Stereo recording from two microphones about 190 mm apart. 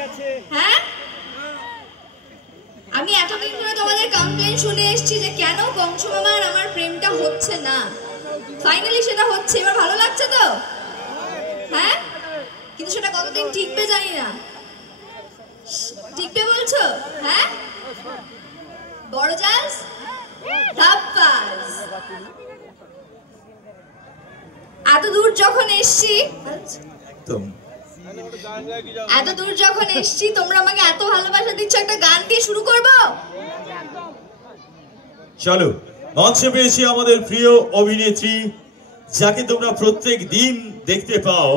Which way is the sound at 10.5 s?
35° right (ahead or behind).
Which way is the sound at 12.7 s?
40° right (ahead or behind).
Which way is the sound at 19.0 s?
35° right (ahead or behind).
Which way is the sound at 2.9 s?
40° right (ahead or behind).